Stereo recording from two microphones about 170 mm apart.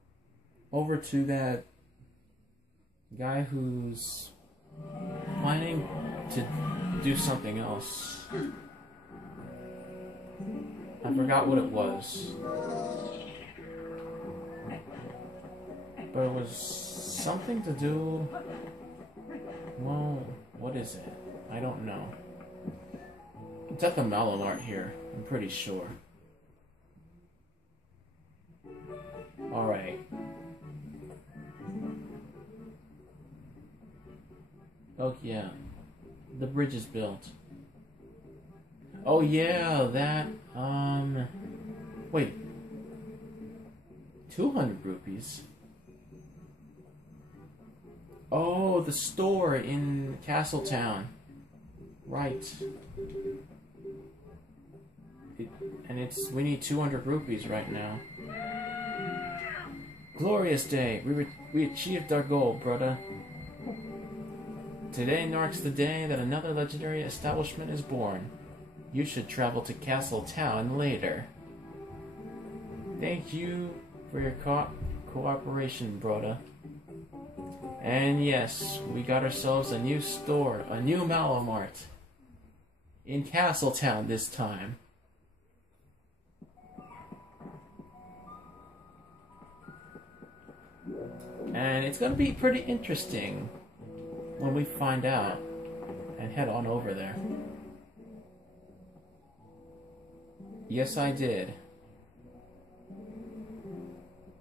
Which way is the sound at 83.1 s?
60° right (ahead or behind).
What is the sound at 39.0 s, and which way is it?
Speech, 60° right (ahead or behind).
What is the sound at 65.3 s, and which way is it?
Speech, 55° right (ahead or behind).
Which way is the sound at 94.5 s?
55° right (ahead or behind).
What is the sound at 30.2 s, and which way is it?
Music, centre (ahead or behind).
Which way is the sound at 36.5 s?
55° right (ahead or behind).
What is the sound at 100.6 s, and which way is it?
Speech, 60° right (ahead or behind).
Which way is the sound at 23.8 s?
60° right (ahead or behind).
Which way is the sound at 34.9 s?
55° right (ahead or behind).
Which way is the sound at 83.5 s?
60° right (ahead or behind).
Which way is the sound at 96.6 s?
60° right (ahead or behind).